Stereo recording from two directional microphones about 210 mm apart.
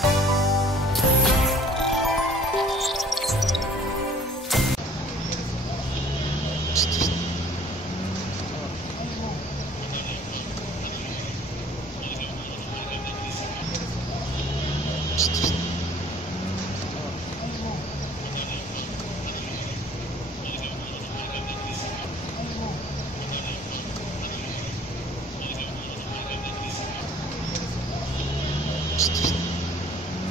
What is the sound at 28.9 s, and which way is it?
Vehicle, 15° left (ahead or behind).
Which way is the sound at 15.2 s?
15° left (ahead or behind).